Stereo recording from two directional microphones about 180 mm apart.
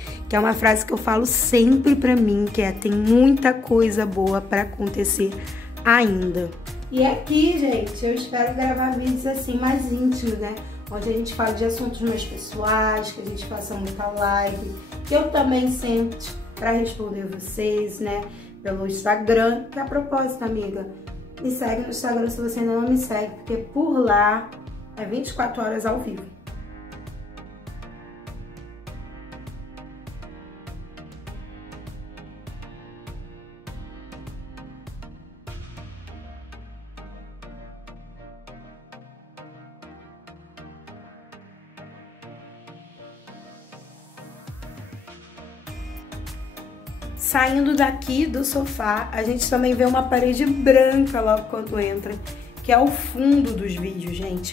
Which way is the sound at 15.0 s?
25° right (ahead or behind).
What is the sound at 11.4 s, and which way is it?
Music, 20° right (ahead or behind).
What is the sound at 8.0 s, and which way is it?
Music, 30° right (ahead or behind).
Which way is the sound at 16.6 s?
15° right (ahead or behind).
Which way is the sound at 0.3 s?
15° right (ahead or behind).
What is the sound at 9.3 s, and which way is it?
Music, 20° right (ahead or behind).